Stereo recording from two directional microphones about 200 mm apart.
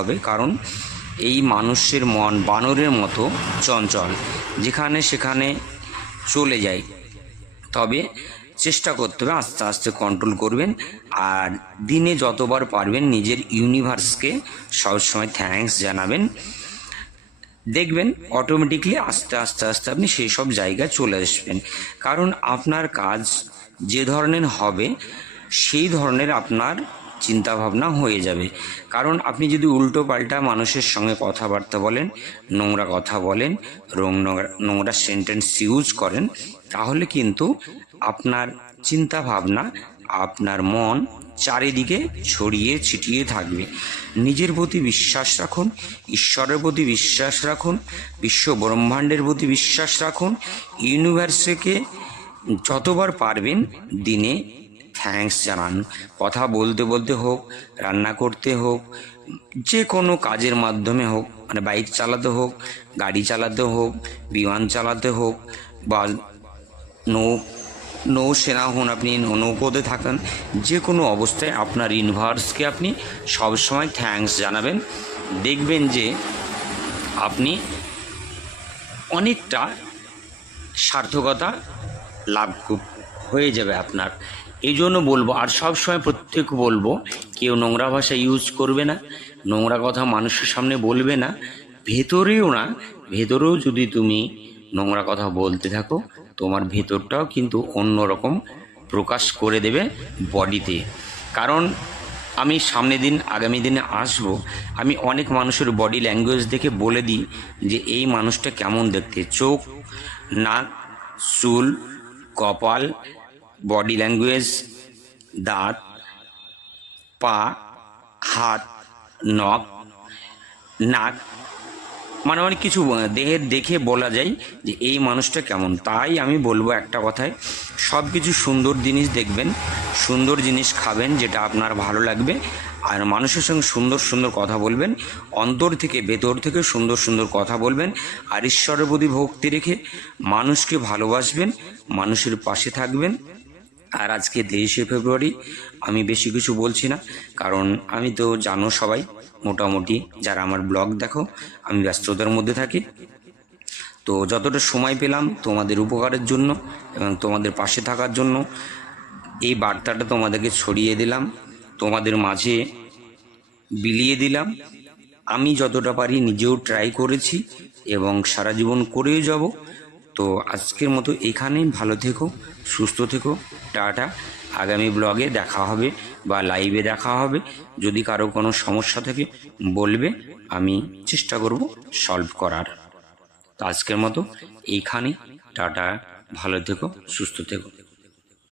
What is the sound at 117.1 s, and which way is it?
Speech, 10° right (ahead or behind).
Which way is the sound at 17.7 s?
15° right (ahead or behind).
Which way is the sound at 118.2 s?
15° right (ahead or behind).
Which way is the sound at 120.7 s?
10° right (ahead or behind).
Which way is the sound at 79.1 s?
5° right (ahead or behind).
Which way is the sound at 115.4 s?
15° right (ahead or behind).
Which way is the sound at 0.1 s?
20° right (ahead or behind).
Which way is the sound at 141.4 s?
15° right (ahead or behind).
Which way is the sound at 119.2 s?
5° right (ahead or behind).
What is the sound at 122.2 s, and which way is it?
Speech, 10° right (ahead or behind).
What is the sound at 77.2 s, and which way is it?
Speech, 5° right (ahead or behind).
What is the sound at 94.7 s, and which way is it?
Speech, 5° left (ahead or behind).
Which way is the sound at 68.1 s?
25° right (ahead or behind).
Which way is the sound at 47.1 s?
20° right (ahead or behind).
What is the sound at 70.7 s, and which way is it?
Speech, 15° right (ahead or behind).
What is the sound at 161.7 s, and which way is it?
A man's voice, 5° right (ahead or behind).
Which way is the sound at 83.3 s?
25° right (ahead or behind).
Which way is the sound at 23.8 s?
20° right (ahead or behind).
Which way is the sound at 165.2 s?
10° right (ahead or behind).